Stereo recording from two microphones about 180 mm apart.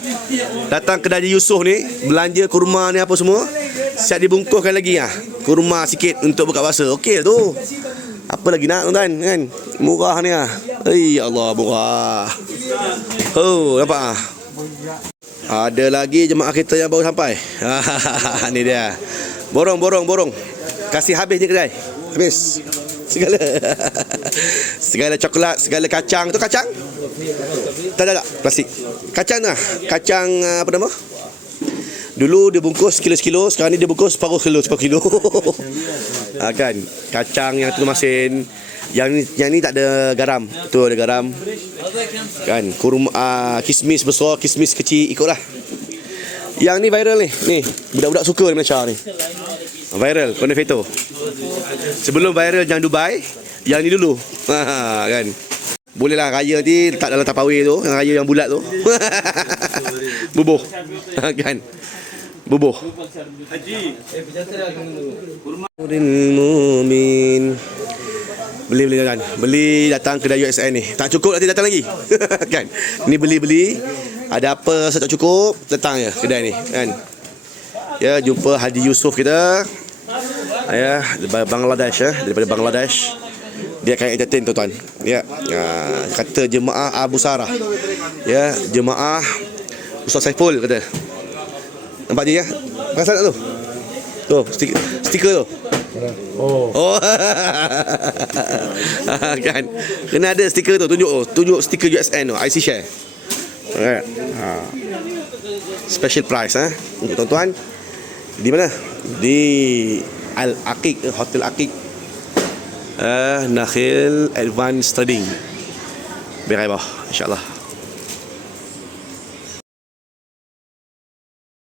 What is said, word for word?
Datang kedai Yusof ni, belanja kurma ni apa semua, siap dibungkuskan lagi ah. Kurma sikit untuk buka puasa. Okey tu. Apa lagi nak tuan kan? Murah ni ah. Ai Allah murah. Oh, nampak ah. Ada lagi jemaah kita yang baru sampai. Ni dia. Borong borong borong. Kasih habis ni kedai. Habis. Segala segala coklat, segala kacang. Tu kacang? Tak ada tak? Plastik. Kacang lah. Kacang apa nama? Dulu dia bungkus kilo-kilo, sekarang ni dia bungkus separuh kilo, separuh kilo. Ha, kan? Kacang yang tu masin. Yang ni, yang ni tak ada garam. Tu ada garam. Kan? Kurma, uh, kismis besar, kismis kecil, ikutlah. Yang ni viral ni. Ni, budak-budak suka di Malaysia ni. Viral, Konfeto. Sebelum viral yang Dubai, yang ni dulu. Ha, kan? Bolehlah raya ni letak dalam Tupperware tu, yang raya yang bulat tu. Bubuh. Kan? Bubuh. Haji. Mumin. Beli beli kan. Beli datang kedai U S N ni. Tak cukup nanti datang lagi. Kan? Ni beli-beli. Ada apa rasa tak cukup, datang je kedai ni, kan? Ya, jumpa Haji Yusof kita. Ya, daripada Bangladesh ya, daripada Bangladesh. Dia akan entertain tuan-tuan. Ya, uh, kata jemaah Abu Sarah. Ya, jemaah Ustaz Saiful kata. Nampak dia ya? Perasan tak tu? Tu, stiker, stiker tu. Oh. Oh. Kan. Kena ada stiker tu, tunjuk oh, tunjuk stiker U S N tu, I C share. Alright. Ha. Special price eh untuk tuan-tuan. Di mana? Di Al Aqiq, Hotel Aqiq. Uh, Nakhil Advanced Trading. Beraibah insya-Allah.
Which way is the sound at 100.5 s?
10° left (ahead or behind).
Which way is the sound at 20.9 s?
10° right (ahead or behind).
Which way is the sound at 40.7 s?
10° left (ahead or behind).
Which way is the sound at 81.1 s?
5° left (ahead or behind).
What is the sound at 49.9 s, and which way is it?
Speech, 5° left (ahead or behind).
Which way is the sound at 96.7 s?
Centre (ahead or behind).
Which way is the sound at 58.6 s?
Centre (ahead or behind).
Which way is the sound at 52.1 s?
Centre (ahead or behind).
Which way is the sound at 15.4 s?
5° right (ahead or behind).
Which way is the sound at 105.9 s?
Centre (ahead or behind).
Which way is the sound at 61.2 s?
5° left (ahead or behind).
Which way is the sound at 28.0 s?
5° left (ahead or behind).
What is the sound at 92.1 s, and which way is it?
Speech, 10° right (ahead or behind).